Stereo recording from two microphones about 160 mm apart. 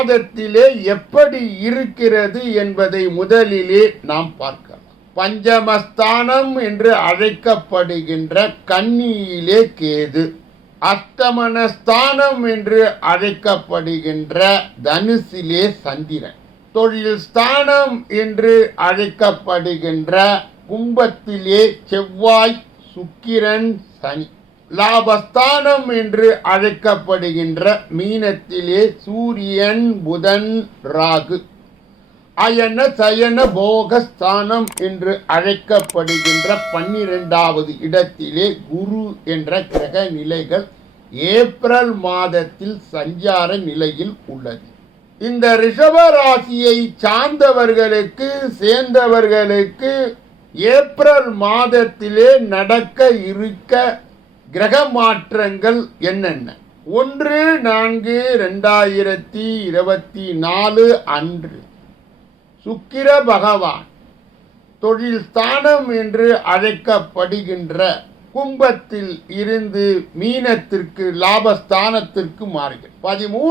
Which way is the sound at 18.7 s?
20° left (ahead or behind).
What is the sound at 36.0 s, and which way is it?
Speech, centre (ahead or behind).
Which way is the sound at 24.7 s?
20° left (ahead or behind).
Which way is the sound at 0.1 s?
20° left (ahead or behind).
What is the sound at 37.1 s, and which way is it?
A man's voice, 15° left (ahead or behind).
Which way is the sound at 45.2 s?
20° left (ahead or behind).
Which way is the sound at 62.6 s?
20° left (ahead or behind).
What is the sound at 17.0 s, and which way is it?
A man's voice, 20° left (ahead or behind).